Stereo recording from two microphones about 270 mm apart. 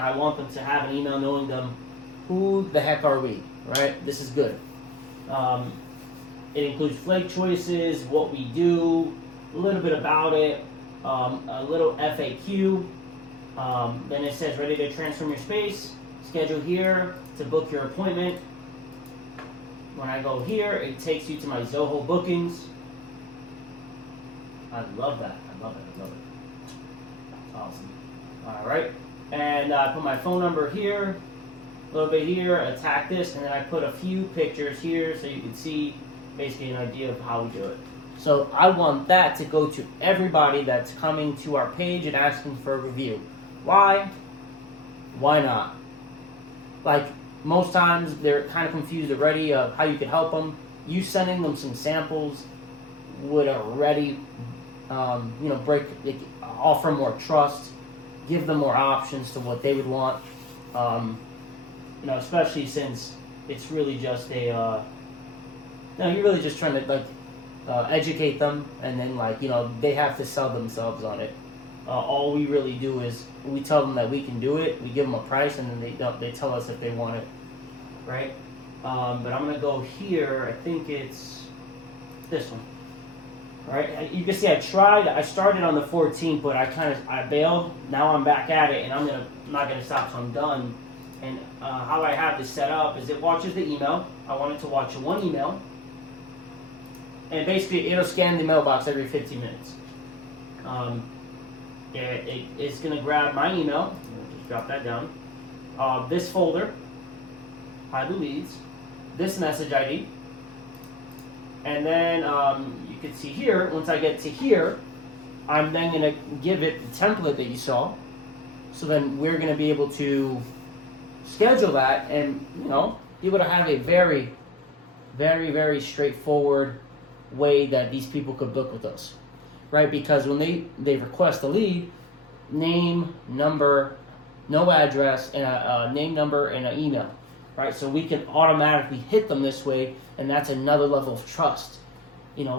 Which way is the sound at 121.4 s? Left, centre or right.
Centre.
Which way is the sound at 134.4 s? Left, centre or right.
Centre.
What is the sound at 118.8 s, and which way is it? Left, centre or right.
Speech, centre.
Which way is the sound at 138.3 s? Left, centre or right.
Centre.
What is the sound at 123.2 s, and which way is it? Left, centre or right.
Speech, centre.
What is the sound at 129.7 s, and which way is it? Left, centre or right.
Speech, centre.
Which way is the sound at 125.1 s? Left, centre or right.
Centre.